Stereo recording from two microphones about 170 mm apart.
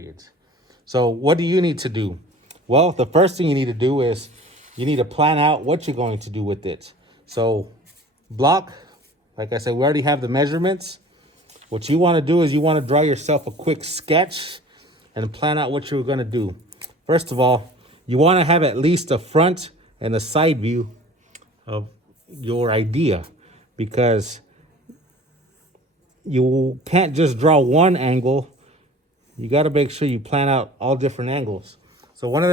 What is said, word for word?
So what do you need to do? Well, the first thing you need to do is you need to plan out what you're going to do with it. So block, like I said, we already have the measurements. What you want to do is you want to draw yourself a quick sketch and plan out what you're going to do. First of all, you want to have at least a front and a side view of your idea, because you can't just draw one angle. You got to make sure you plan out all different angles. So one of the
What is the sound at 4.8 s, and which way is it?
Speech, 35° right (ahead or behind).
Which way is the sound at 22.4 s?
35° right (ahead or behind).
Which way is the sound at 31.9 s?
25° right (ahead or behind).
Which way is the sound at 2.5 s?
40° right (ahead or behind).